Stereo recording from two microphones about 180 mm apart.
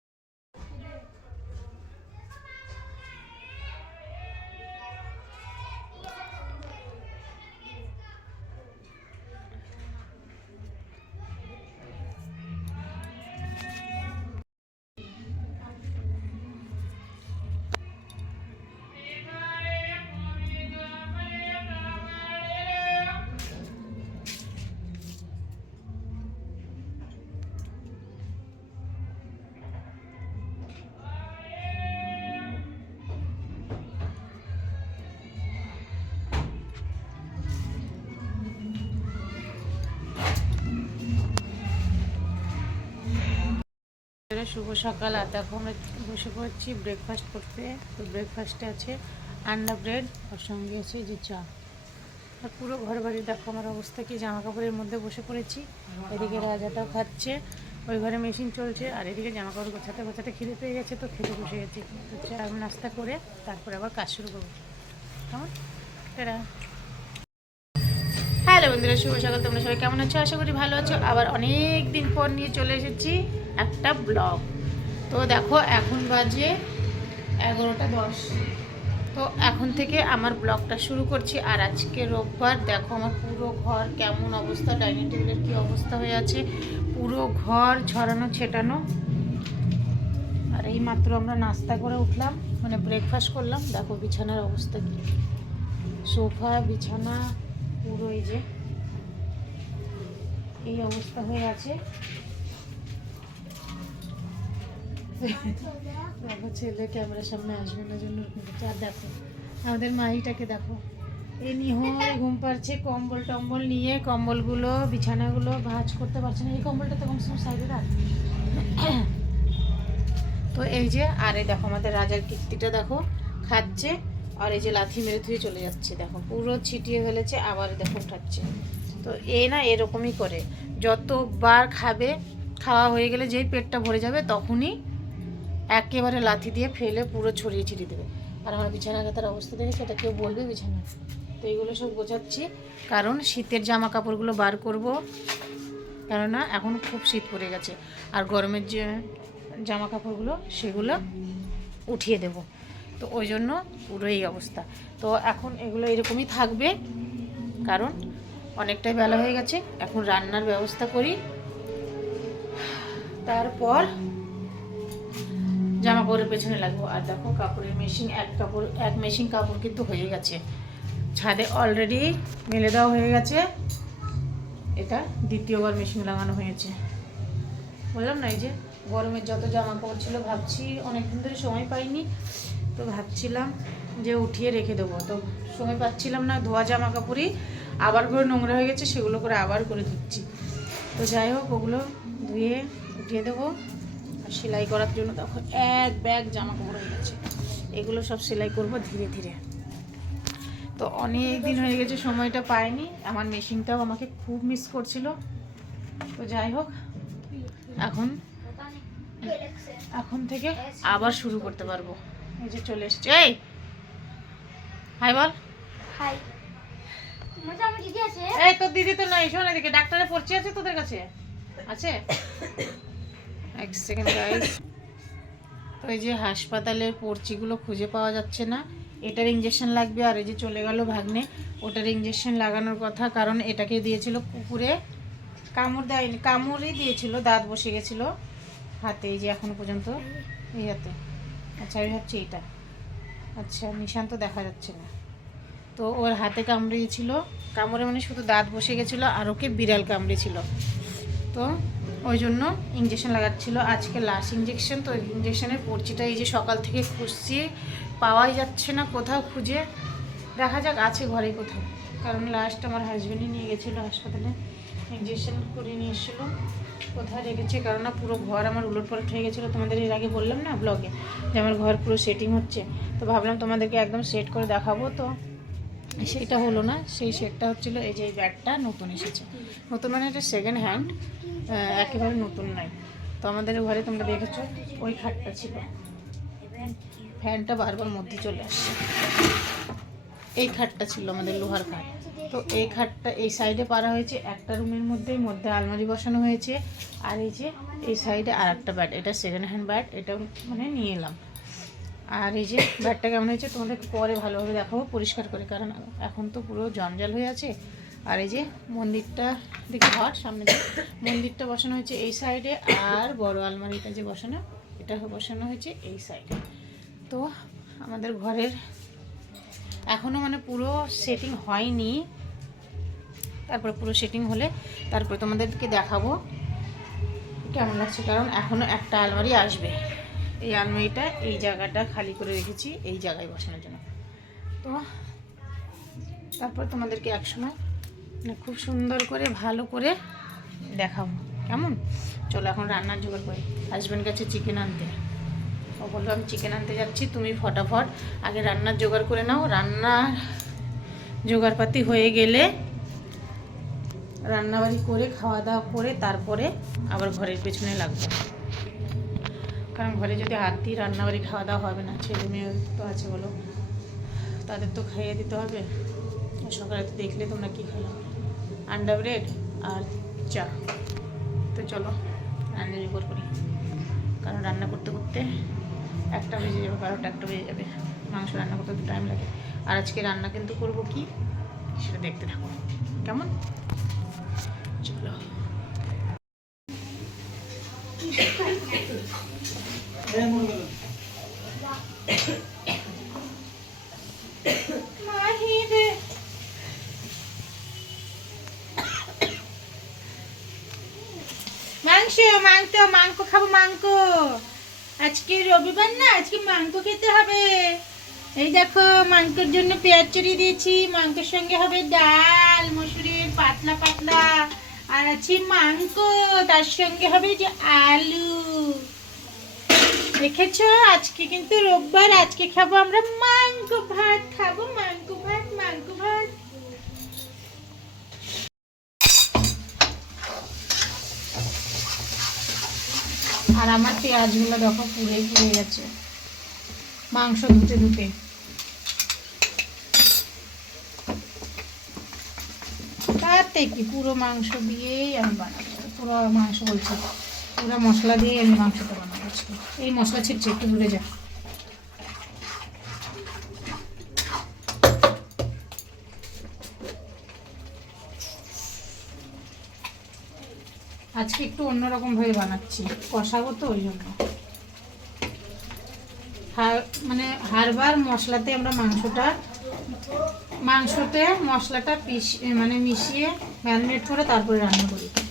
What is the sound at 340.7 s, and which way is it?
A woman's voice, 5° right (ahead or behind).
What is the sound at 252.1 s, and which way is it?
A woman's voice, centre (ahead or behind).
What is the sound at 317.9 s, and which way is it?
A woman's voice, 15° left (ahead or behind).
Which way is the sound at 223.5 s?
Centre (ahead or behind).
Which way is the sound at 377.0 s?
5° right (ahead or behind).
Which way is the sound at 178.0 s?
10° right (ahead or behind).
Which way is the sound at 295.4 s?
15° left (ahead or behind).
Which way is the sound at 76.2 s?
25° left (ahead or behind).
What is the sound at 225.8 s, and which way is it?
A woman's voice, 5° left (ahead or behind).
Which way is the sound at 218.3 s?
5° left (ahead or behind).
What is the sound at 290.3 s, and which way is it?
A woman's voice, 25° left (ahead or behind).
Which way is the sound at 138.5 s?
20° left (ahead or behind).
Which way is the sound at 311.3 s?
25° left (ahead or behind).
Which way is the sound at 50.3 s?
25° right (ahead or behind).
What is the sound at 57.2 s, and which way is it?
A woman's voice, 5° right (ahead or behind).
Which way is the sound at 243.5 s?
15° left (ahead or behind).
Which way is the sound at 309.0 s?
25° left (ahead or behind).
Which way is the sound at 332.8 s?
20° left (ahead or behind).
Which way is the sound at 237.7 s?
15° left (ahead or behind).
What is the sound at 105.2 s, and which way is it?
A woman's voice, 45° left (ahead or behind).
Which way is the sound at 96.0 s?
25° left (ahead or behind).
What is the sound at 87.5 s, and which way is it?
A woman's voice, 10° right (ahead or behind).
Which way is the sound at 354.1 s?
15° right (ahead or behind).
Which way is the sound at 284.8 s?
20° left (ahead or behind).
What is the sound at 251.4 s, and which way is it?
A woman's voice, 10° left (ahead or behind).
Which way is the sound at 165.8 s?
5° left (ahead or behind).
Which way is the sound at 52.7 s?
Centre (ahead or behind).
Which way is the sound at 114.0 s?
10° left (ahead or behind).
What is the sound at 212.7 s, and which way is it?
A woman's voice, centre (ahead or behind).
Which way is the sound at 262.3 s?
Centre (ahead or behind).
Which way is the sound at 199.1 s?
10° left (ahead or behind).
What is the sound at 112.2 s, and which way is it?
Speech, 45° left (ahead or behind).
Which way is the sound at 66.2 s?
10° right (ahead or behind).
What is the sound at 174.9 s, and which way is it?
A woman's voice, 10° right (ahead or behind).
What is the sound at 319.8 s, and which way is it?
A woman's voice, 25° left (ahead or behind).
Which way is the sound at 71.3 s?
5° right (ahead or behind).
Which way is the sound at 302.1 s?
15° left (ahead or behind).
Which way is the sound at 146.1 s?
5° right (ahead or behind).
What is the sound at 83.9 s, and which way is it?
A woman's voice, 20° left (ahead or behind).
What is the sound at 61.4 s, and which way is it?
A woman's voice, 10° right (ahead or behind).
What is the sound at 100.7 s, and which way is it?
A woman's voice, 40° left (ahead or behind).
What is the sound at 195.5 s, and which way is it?
Speech, 30° right (ahead or behind).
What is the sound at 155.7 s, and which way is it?
Speech, 15° left (ahead or behind).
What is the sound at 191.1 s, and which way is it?
A woman's voice, 10° right (ahead or behind).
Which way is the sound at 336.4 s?
20° left (ahead or behind).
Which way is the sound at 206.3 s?
10° left (ahead or behind).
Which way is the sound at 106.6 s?
45° left (ahead or behind).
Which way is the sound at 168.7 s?
10° left (ahead or behind).